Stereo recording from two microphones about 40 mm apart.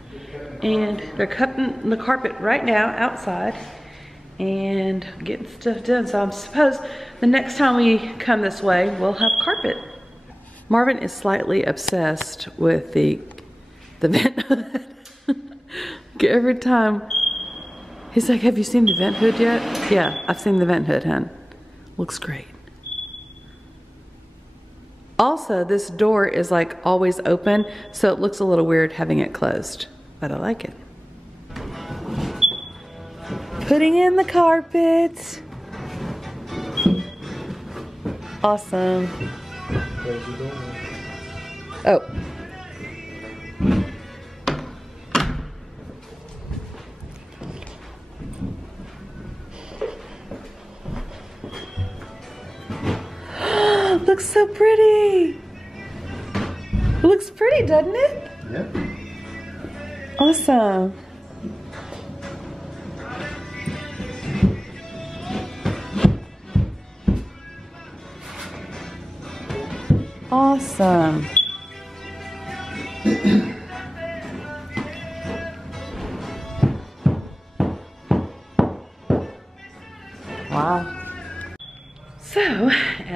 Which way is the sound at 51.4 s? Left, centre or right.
Centre.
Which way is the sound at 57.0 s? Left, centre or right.
Centre.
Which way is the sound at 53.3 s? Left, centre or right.
Centre.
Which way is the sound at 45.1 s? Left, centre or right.
Centre.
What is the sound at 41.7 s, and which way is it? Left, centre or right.
Music, centre.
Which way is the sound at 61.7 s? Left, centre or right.
Centre.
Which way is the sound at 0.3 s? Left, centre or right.
Centre.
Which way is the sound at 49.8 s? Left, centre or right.
Centre.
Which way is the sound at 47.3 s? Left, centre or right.
Centre.